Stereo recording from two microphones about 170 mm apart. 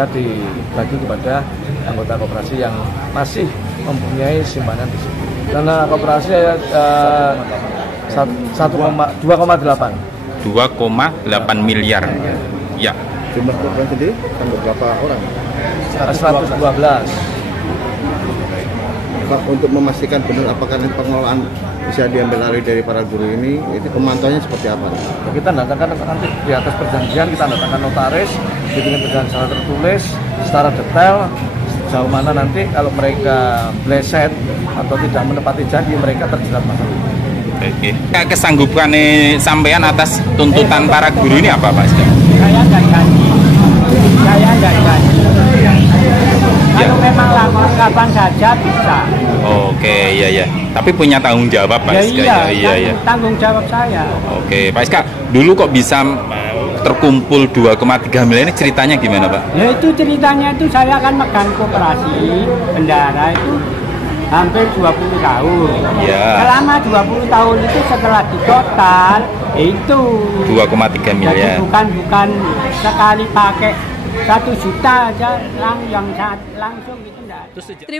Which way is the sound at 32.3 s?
5° left (ahead or behind).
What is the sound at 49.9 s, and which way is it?
Speech, 5° right (ahead or behind).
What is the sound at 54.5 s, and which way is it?
Speech, 5° right (ahead or behind).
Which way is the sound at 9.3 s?
10° left (ahead or behind).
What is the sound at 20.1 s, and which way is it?
Speech, 70° right (ahead or behind).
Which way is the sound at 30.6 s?
5° left (ahead or behind).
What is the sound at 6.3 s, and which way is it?
A man's voice, 5° left (ahead or behind).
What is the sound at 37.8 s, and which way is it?
Speech, centre (ahead or behind).